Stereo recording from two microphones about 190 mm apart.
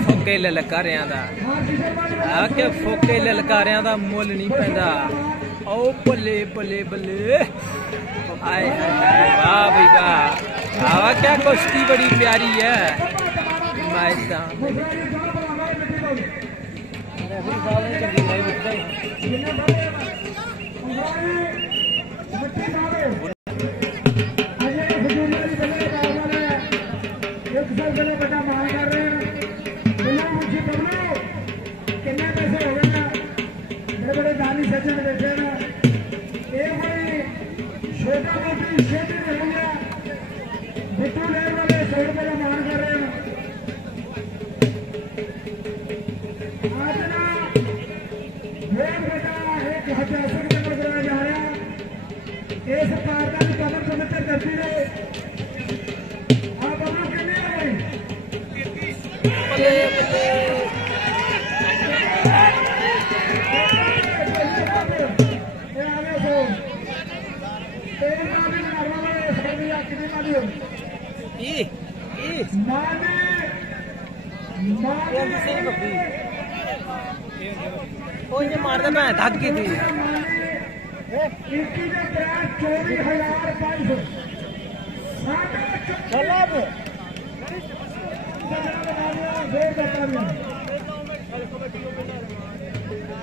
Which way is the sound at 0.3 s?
Centre (ahead or behind).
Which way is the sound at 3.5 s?
10° right (ahead or behind).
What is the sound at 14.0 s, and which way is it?
Speech, 15° right (ahead or behind).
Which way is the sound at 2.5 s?
35° right (ahead or behind).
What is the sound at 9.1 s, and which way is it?
Speech, 45° right (ahead or behind).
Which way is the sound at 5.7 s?
10° right (ahead or behind).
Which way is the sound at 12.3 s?
5° right (ahead or behind).